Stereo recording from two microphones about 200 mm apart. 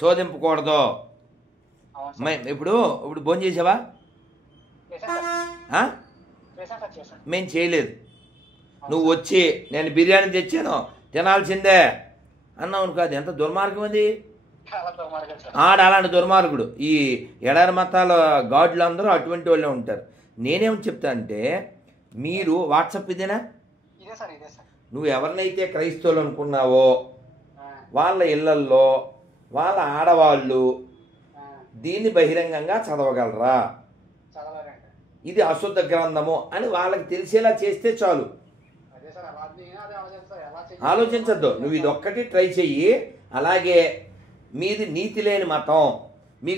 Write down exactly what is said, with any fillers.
శోధింపకూడదు. ఇప్పుడు ఇప్పుడు భోజనం చేసావా? మేము చేయలేదు. నువ్వు వచ్చి నేను బిర్యానీ తెచ్చాను తినాల్సిందే అన్నావు కాదు. ఎంత దుర్మార్గం అది. ఆడ అలాంటి దుర్మార్గుడు. ఈ ఎడారి మతాల గాడ్లు అందరూ అటువంటి వాళ్ళే ఉంటారు. నేనేం చెప్తా అంటే మీరు వాట్సాప్ ఇదేనా? నువ్వు ఎవరినైతే క్రైస్తవులు అనుకున్నావో వాళ్ళ ఇళ్లల్లో వాళ్ళ ఆడవాళ్ళు దీన్ని బహిరంగంగా చదవగలరా? ఇది అశుద్ధ గ్రంథము అని వాళ్ళకి తెలిసేలా చేస్తే చాలు. ఆలోచించద్దు. నువ్వు ఇది ఒక్కటి ట్రై చెయ్యి. అలాగే మీది నీతి లేని మతం,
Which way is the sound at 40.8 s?
10° right (ahead or behind).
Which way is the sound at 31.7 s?
15° right (ahead or behind).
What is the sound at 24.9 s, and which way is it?
Speech, 5° right (ahead or behind).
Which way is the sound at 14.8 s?
5° left (ahead or behind).